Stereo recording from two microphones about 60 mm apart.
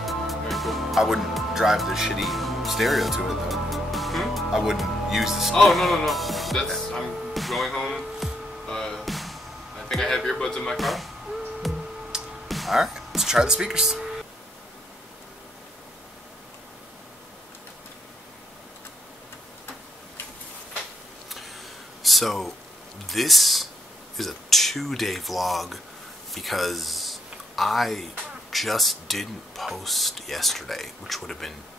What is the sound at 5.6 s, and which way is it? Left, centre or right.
Speech, centre.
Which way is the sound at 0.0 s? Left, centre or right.
Centre.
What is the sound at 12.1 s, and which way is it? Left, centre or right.
Music, centre.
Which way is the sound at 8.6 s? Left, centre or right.
Centre.